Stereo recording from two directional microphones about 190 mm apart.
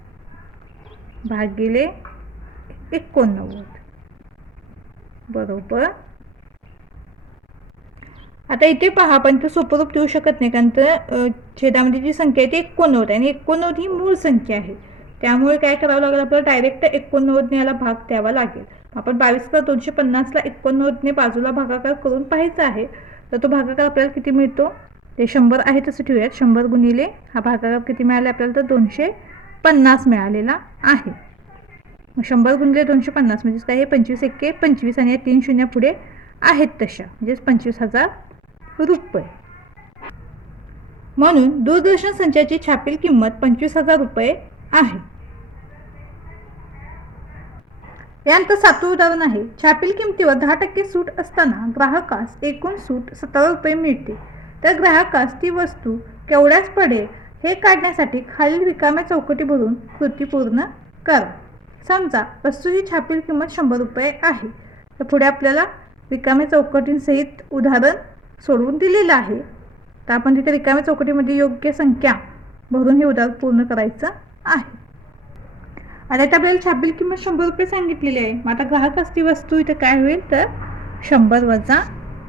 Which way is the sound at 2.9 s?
55° right (ahead or behind).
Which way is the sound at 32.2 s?
55° right (ahead or behind).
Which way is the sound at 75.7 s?
15° right (ahead or behind).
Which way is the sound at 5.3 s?
55° right (ahead or behind).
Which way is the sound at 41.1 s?
40° right (ahead or behind).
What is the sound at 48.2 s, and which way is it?
A woman's voice, 20° right (ahead or behind).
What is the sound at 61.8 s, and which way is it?
A woman's voice, 20° right (ahead or behind).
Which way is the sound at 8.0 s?
35° right (ahead or behind).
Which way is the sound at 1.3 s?
50° right (ahead or behind).